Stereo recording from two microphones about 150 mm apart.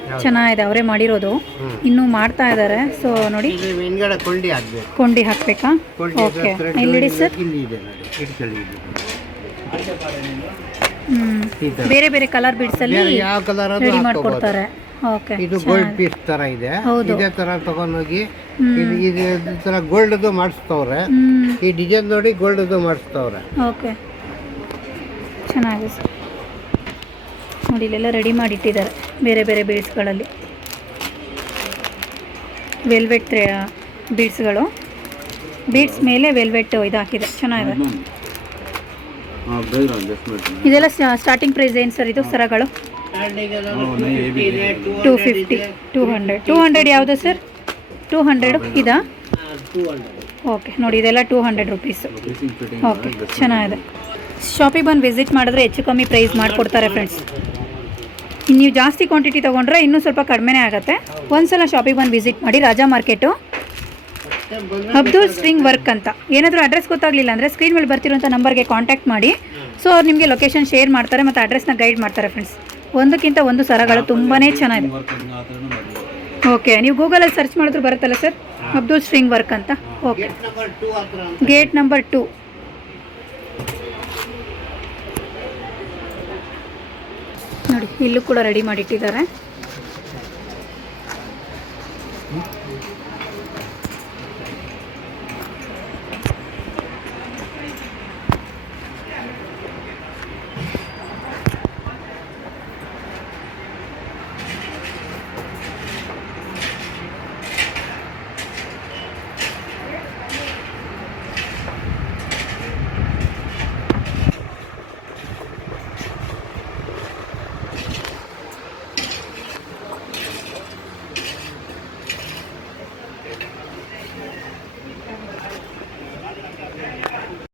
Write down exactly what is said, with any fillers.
ಚೆನ್ನಾಗಿದೆ, ಅವರೇ ಮಾಡಿರೋದು. ಇನ್ನೂ ಮಾಡ್ತಾ ಇದ್ದಾರೆ. ಸೊ ನೋಡಿ, ಕೊಂಡಿ ಹಾಕ್ಬೇಕಾ? ಓಕೆ, ಇಲ್ಲಿ ಸರ್ ಬೇರೆ ಬೇರೆ ಕಲರ್ ಬಿಡ್ಸ್ ಅಲ್ಲಿ ರೆಡಿ ಮಾಡ್ಕೊಡ್ತಾರೆ. ಓಕೆ, ಇದು ಗೋಲ್ಡ್ ಪೀಸ್ ತರ ಇದೆ. ಇದೇ ತರ ತಗೊಂಡೋಗಿ ಇದು ತರ ಗೋಲ್ಡ್ ಅದು ಮಾಡಿಸ್ತವ್ರೆ. ಈ ಡಿಸೈನ್ ನೋಡಿ ಗೋಲ್ಡ್ ಅದು ಮಾಡಿಸ್ತವ್ರೆ. ಓಕೆ, ಚೆನ್ನಾಗಿದೆ ಸರ್. ನೋಡಿ, ಇಲ್ಲೆಲ್ಲ ರೆಡಿ ಮಾಡಿ ಇಟ್ಟಿದ್ದಾರೆ ಬೇರೆ ಬೇರೆ ಬೀಡ್ಸ್ಗಳಲ್ಲಿ. ವೆಲ್ವೆಟ್ ಬೀಡ್ಸ್ಗಳು, ಬೀಡ್ಸ್ ಮೇಲೆ ವೆಲ್ವೆಟ್ ಇದು ಹಾಕಿದೆ, ಚೆನ್ನಾಗಿದೆ. ಇದೆಲ್ಲ ಸ್ಟಾರ್ಟಿಂಗ್ ಪ್ರೈಸ್ ಏನು ಸರ್ ಇದು ಸರಗಳು? Two fifty two hundred two hundred ಯಾವುದು ಸರ್? ಟೂ ಹಂಡ್ರೆಡು ಇದಾ? ಓಕೆ, ನೋಡಿ ಇದೆಲ್ಲ ಟೂ ಹಂಡ್ರೆಡ್ ರುಪೀಸು. ಓಕೆ, ಚೆನ್ನಾಗಿದೆ. ಶಾಪಿಗೆ ಬಂದು ವಿಸಿಟ್ ಮಾಡಿದ್ರೆ ಹೆಚ್ಚು ಕಮ್ಮಿ ಪ್ರೈಸ್ ಮಾಡಿಕೊಡ್ತಾರೆ ಫ್ರೆಂಡ್ಸ್. ನೀವು ಜಾಸ್ತಿ ಕ್ವಾಂಟಿಟಿ ತೊಗೊಂಡ್ರೆ ಇನ್ನೂ ಸ್ವಲ್ಪ ಕಡಿಮೆನೇ ಆಗುತ್ತೆ. ಒಂದ್ಸಲ ಶಾಪಿಗೆ ಬಂದು ವಿಸಿಟ್ ಮಾಡಿ. Raja market, Abdul string work ಅಂತ. ಏನಾದರೂ ಅಡ್ರೆಸ್ ಗೊತ್ತಾಗಲಿಲ್ಲ ಅಂದರೆ ಸ್ಕ್ರೀನ್ ಮೇಲೆ ಬರ್ತಿರೋಂಥ ನಂಬರ್ಗೆ ಕಾಂಟ್ಯಾಕ್ಟ್ ಮಾಡಿ. ಸೊ ಅವ್ರು ನಿಮಗೆ ಲೊಕೇಶನ್ ಶೇರ್ ಮಾಡ್ತಾರೆ ಮತ್ತು ಅಡ್ರೆಸ್ನ ಗೈಡ್ ಮಾಡ್ತಾರೆ ಫ್ರೆಂಡ್ಸ್. ಒಂದಕ್ಕಿಂತ ಒಂದು ಸರಗಳು ತುಂಬಾ ಚೆನ್ನಾಗಿದೆ. ಓಕೆ, ನೀವು ಗೂಗಲಲ್ಲಿ ಸರ್ಚ್ ಮಾಡಿದ್ರು ಬರುತ್ತಲ್ಲ ಸರ್, ಅಬ್ದುಲ್ ಸ್ಟ್ರಿಂಗ್ ವರ್ಕ್ ಅಂತ. Okay, gate number two. ನೋಡಿ, ಇಲ್ಲೂ ಕೂಡ ರೆಡಿ ಮಾಡಿಟ್ಟಿದ್ದಾರೆ.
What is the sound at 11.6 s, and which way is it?
Speech, 10° left (ahead or behind).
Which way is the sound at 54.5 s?
5° left (ahead or behind).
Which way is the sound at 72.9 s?
20° left (ahead or behind).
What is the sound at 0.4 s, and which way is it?
Speech, 20° left (ahead or behind).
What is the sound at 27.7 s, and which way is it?
Speech, 15° left (ahead or behind).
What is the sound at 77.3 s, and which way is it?
Speech, 10° right (ahead or behind).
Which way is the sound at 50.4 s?
15° left (ahead or behind).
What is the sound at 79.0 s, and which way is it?
A woman's voice, 10° left (ahead or behind).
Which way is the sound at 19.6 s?
25° left (ahead or behind).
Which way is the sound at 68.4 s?
15° left (ahead or behind).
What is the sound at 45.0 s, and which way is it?
A woman's voice, 10° left (ahead or behind).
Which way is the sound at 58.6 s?
10° left (ahead or behind).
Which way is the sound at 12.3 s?
20° left (ahead or behind).